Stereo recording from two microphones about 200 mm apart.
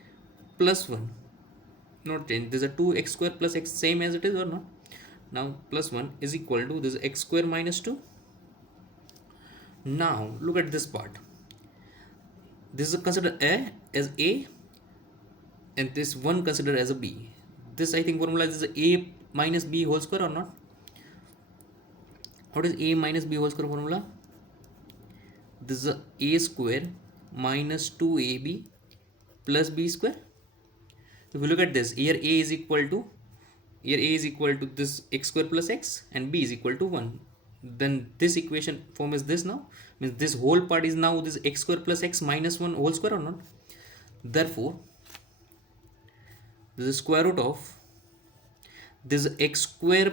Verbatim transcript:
plus one, not change. There's a two x square plus x, same as it is or not? Now plus one is equal to this x square minus two. Now look at this part. This is considered a as a, and this one considered as a b. This I think formula is a minus b whole square or not? What is a minus b whole square formula? This is a, a square minus two a b plus b square. If you look at this, here a is equal to here a is equal to this x square plus x, and b is equal to one. Then this equation form is this now. Means this whole part is now this x square plus x minus one whole square or not? Therefore, this is square root of this x square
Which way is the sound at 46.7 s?
50° right (ahead or behind).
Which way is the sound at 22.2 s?
55° right (ahead or behind).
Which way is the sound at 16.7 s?
45° right (ahead or behind).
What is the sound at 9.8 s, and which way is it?
Speech, 45° right (ahead or behind).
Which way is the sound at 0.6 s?
50° right (ahead or behind).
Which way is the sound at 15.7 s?
45° right (ahead or behind).